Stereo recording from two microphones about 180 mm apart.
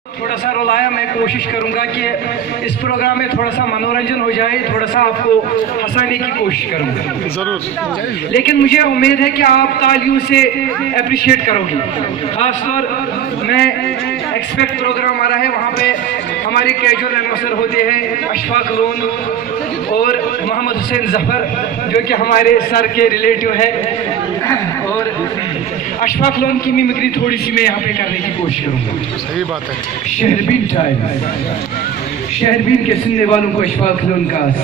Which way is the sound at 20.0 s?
55° left (ahead or behind).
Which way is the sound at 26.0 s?
55° left (ahead or behind).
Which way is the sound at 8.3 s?
60° left (ahead or behind).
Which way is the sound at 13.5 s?
65° left (ahead or behind).